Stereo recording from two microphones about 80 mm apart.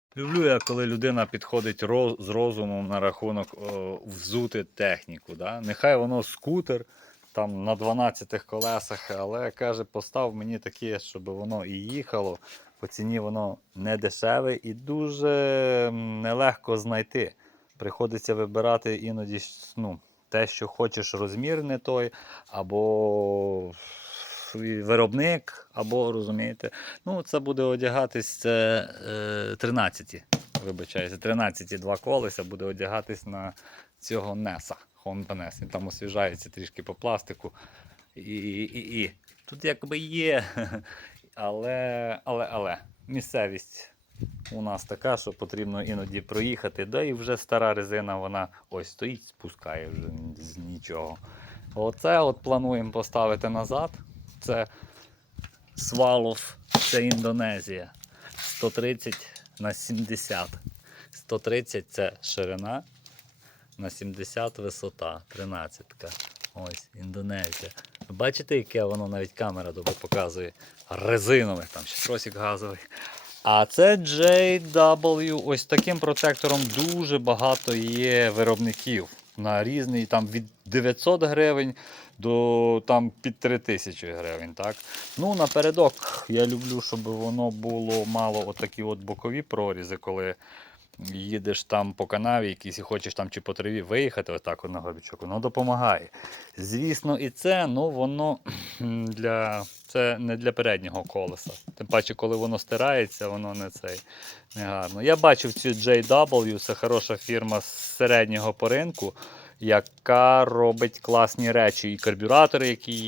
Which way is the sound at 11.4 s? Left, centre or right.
Right.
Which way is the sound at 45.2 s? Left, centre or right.
Right.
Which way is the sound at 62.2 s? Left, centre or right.
Centre.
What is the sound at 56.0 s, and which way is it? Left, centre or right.
Chopping, centre.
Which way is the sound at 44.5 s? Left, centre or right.
Right.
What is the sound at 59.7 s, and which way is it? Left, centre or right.
Speech, right.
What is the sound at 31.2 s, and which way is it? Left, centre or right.
Speech, right.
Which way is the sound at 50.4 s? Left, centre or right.
Right.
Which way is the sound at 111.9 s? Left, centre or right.
Centre.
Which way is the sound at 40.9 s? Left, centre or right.
Right.